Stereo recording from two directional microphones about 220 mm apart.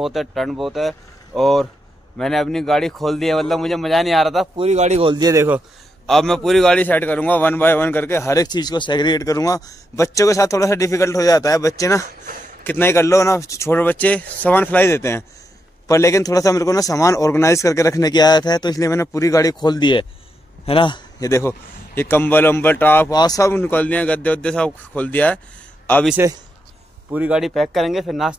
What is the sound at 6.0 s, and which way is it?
A man's voice, centre (ahead or behind).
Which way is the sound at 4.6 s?
30° right (ahead or behind).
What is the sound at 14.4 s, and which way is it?
A man's voice, 10° left (ahead or behind).